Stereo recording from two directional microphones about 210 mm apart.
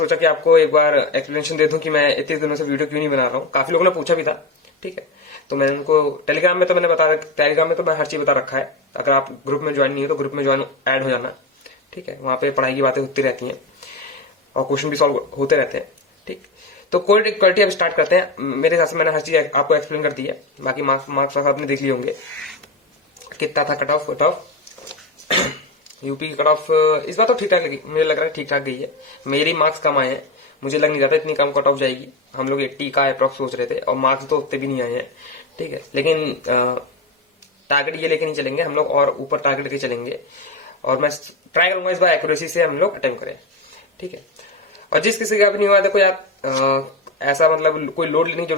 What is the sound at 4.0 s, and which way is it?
Speech, 35° left (ahead or behind).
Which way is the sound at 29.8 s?
45° left (ahead or behind).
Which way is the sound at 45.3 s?
30° left (ahead or behind).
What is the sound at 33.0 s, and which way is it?
Speech, 40° left (ahead or behind).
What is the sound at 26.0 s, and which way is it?
Speech, 30° left (ahead or behind).